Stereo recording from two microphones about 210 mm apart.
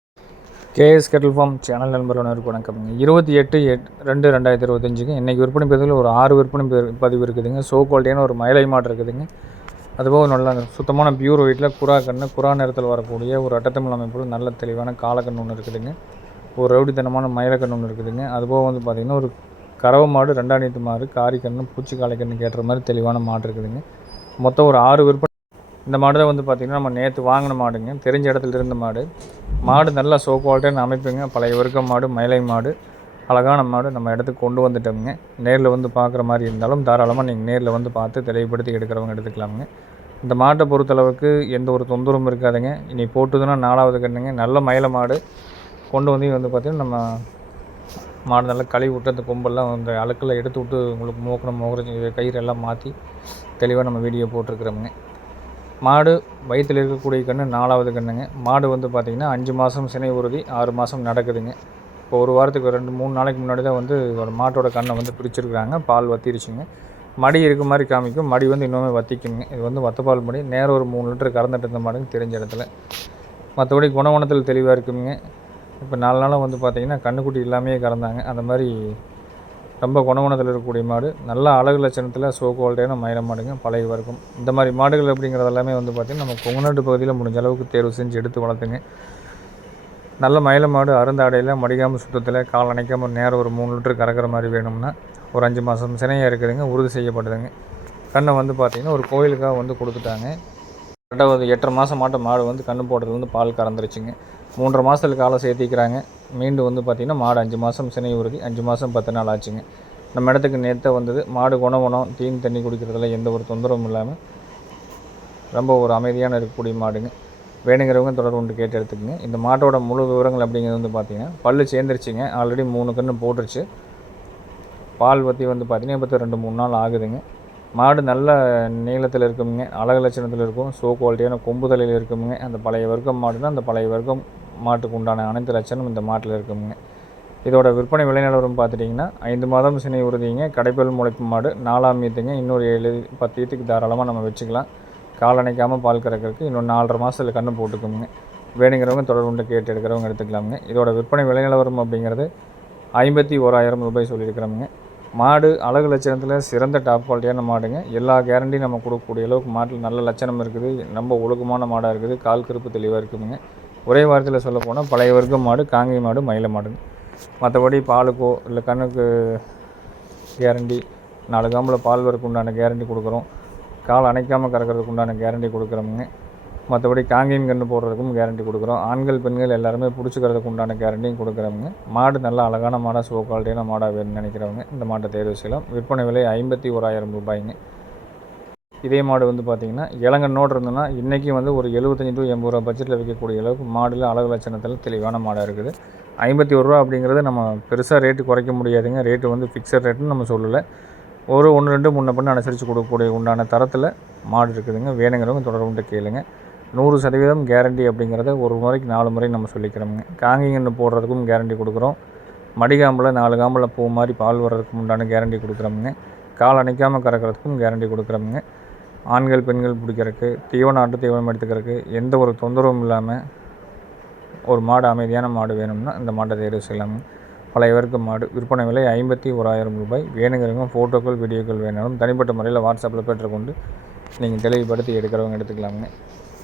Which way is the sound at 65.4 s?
10° right (ahead or behind).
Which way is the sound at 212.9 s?
Centre (ahead or behind).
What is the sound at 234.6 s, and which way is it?
A man's voice, 10° right (ahead or behind).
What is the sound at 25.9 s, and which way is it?
A man's voice, centre (ahead or behind).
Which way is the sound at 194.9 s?
10° left (ahead or behind).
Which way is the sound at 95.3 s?
Centre (ahead or behind).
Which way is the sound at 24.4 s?
15° left (ahead or behind).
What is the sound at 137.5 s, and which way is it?
Speech, 10° left (ahead or behind).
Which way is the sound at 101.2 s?
Centre (ahead or behind).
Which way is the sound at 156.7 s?
Centre (ahead or behind).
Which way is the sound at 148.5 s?
10° left (ahead or behind).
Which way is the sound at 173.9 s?
Centre (ahead or behind).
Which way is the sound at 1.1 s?
10° right (ahead or behind).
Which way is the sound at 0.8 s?
5° left (ahead or behind).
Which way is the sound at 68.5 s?
5° left (ahead or behind).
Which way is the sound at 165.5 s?
5° right (ahead or behind).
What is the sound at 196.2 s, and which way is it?
A man's voice, 10° right (ahead or behind).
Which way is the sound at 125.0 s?
10° left (ahead or behind).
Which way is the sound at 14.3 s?
Centre (ahead or behind).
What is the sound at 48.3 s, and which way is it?
A man's voice, centre (ahead or behind).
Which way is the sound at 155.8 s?
15° left (ahead or behind).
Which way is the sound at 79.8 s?
Centre (ahead or behind).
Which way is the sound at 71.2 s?
10° left (ahead or behind).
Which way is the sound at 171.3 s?
5° left (ahead or behind).